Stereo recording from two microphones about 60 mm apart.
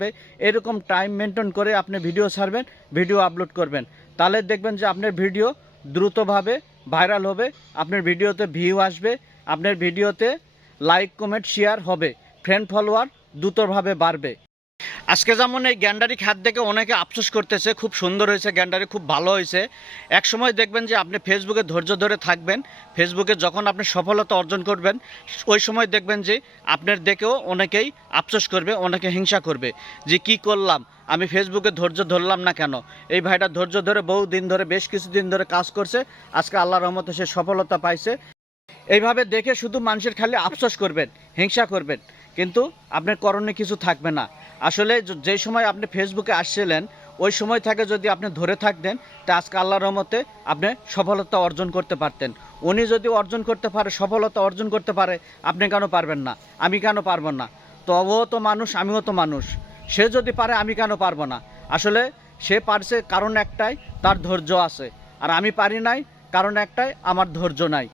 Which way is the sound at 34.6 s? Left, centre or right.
Left.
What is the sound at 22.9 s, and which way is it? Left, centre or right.
A man's voice, left.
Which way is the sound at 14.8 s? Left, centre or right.
Left.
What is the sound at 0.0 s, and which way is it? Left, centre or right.
Speech, left.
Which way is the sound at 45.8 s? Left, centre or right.
Left.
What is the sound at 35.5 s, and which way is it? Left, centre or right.
A man's voice, left.